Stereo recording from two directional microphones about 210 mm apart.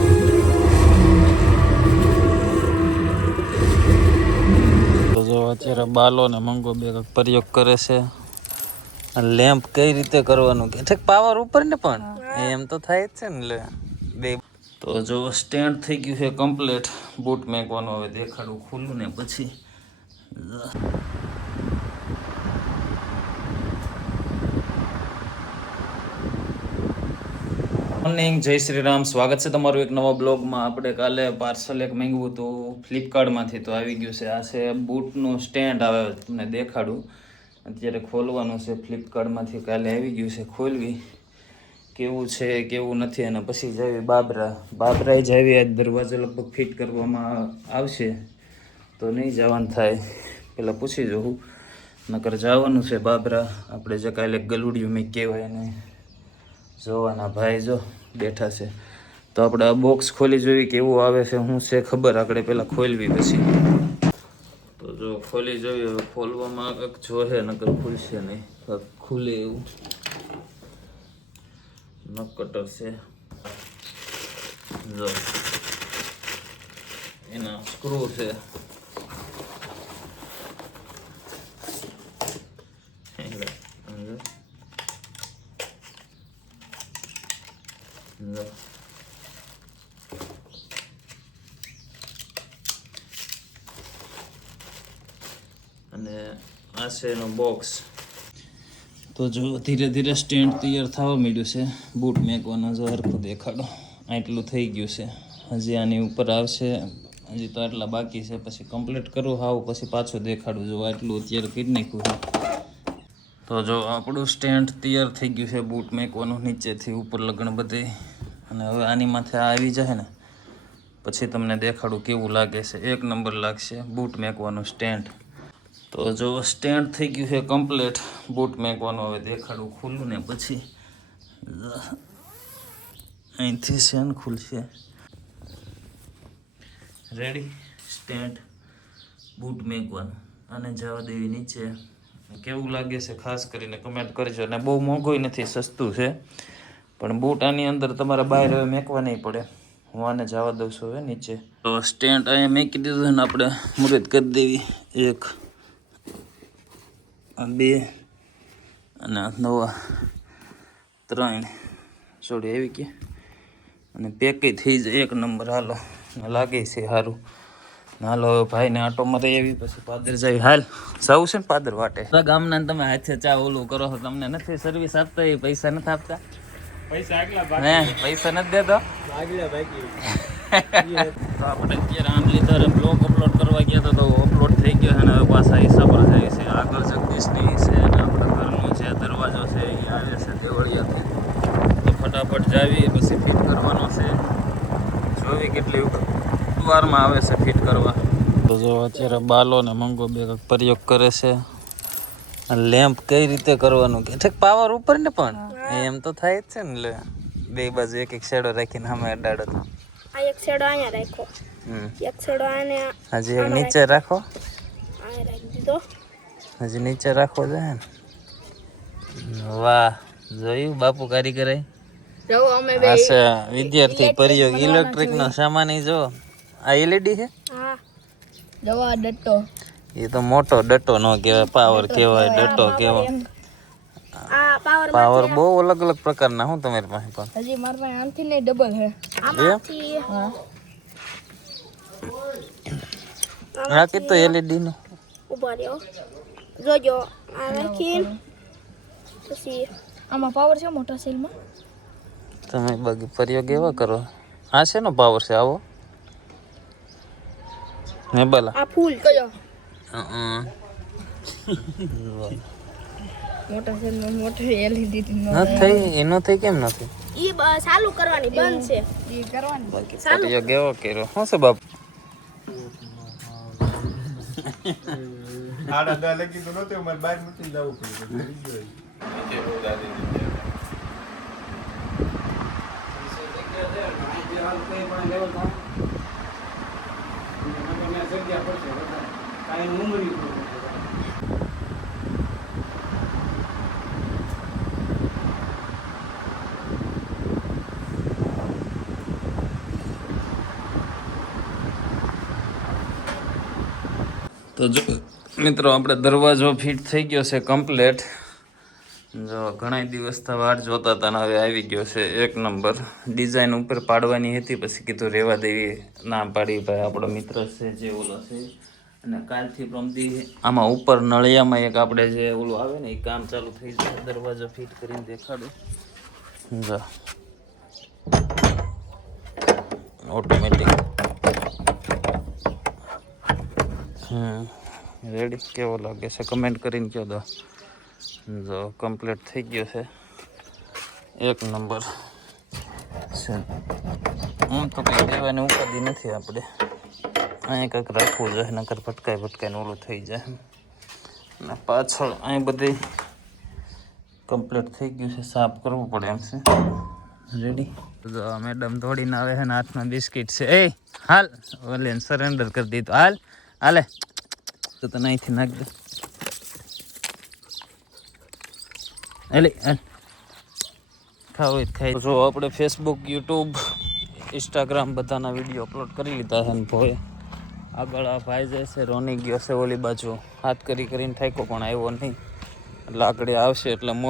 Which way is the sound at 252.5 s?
25° right (ahead or behind).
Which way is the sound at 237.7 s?
40° right (ahead or behind).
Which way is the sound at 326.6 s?
20° right (ahead or behind).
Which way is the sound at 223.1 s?
25° right (ahead or behind).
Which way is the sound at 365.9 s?
Centre (ahead or behind).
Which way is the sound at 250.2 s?
50° right (ahead or behind).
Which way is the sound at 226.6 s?
15° right (ahead or behind).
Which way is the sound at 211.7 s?
10° right (ahead or behind).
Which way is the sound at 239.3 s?
25° right (ahead or behind).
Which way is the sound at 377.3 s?
25° left (ahead or behind).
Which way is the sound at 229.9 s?
20° right (ahead or behind).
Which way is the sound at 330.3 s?
65° right (ahead or behind).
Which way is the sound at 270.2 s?
15° right (ahead or behind).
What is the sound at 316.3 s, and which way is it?
Speech, 5° right (ahead or behind).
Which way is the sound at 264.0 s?
45° right (ahead or behind).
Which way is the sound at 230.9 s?
30° right (ahead or behind).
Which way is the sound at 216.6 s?
15° right (ahead or behind).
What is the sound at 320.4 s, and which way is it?
Speech, 10° right (ahead or behind).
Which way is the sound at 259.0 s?
50° right (ahead or behind).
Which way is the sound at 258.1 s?
30° right (ahead or behind).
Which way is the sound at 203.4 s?
30° right (ahead or behind).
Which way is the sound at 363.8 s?
Centre (ahead or behind).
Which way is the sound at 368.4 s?
Centre (ahead or behind).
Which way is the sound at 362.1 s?
15° left (ahead or behind).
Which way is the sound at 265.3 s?
20° right (ahead or behind).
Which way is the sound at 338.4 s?
5° right (ahead or behind).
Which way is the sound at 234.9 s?
25° right (ahead or behind).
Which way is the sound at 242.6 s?
Centre (ahead or behind).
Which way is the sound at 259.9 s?
Centre (ahead or behind).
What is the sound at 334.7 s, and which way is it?
Speech, 10° right (ahead or behind).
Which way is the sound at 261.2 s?
25° left (ahead or behind).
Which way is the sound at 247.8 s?
30° right (ahead or behind).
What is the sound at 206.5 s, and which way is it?
Speech, centre (ahead or behind).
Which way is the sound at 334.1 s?
20° right (ahead or behind).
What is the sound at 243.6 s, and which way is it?
A man's voice, 25° right (ahead or behind).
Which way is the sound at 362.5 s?
Centre (ahead or behind).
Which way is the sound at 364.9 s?
90° left.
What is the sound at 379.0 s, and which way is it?
Speech, 10° left (ahead or behind).